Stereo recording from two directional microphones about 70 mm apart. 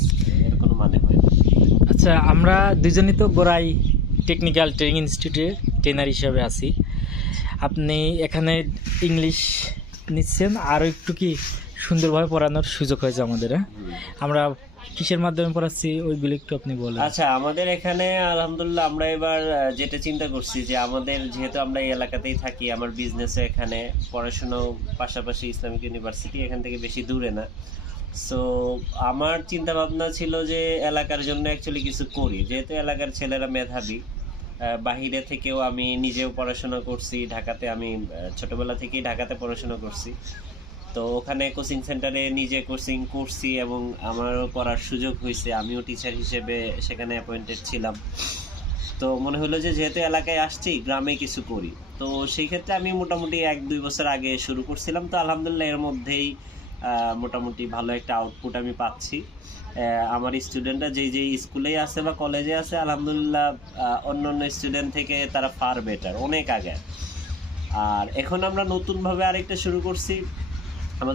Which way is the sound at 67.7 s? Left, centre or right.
Right.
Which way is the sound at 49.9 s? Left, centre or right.
Right.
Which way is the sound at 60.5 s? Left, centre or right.
Right.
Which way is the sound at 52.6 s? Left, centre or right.
Right.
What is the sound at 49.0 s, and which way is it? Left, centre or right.
Speech, right.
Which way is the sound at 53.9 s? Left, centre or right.
Right.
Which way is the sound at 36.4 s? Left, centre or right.
Right.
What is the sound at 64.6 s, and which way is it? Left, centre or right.
Speech, right.